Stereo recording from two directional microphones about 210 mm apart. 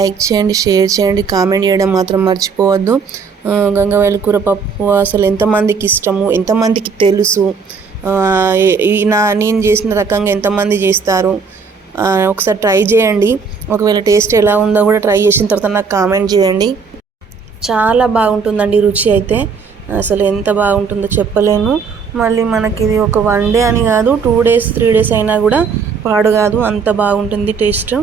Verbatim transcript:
Like చేయండి, share చేయండి, comment చేయడం మాత్రం మర్చిపోవద్దు. గంగవాయల కూర పప్పు అసలు ఎంతమందికి ఇష్టము, ఎంతమందికి తెలుసు, నా నేను చేసిన రకంగా ఎంతమంది చేస్తారు ఒకసారి ట్రై చేయండి. ఒకవేళ టేస్ట్ ఎలా ఉందో కూడా ట్రై చేసిన తర్వాత నాకు కామెంట్ చేయండి. చాలా బాగుంటుందండి రుచి అయితే, అసలు ఎంత బాగుంటుందో చెప్పలేను. మళ్ళీ మనకి ఇది ఒక వన్ డే అని కాదు, టూ డేస్ త్రీ డేస్ అయినా కూడా పాడు కాదు, అంత బాగుంటుంది టేస్ట్.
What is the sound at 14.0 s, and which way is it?
Speech, 15° right (ahead or behind).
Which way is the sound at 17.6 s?
5° right (ahead or behind).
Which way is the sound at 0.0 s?
15° right (ahead or behind).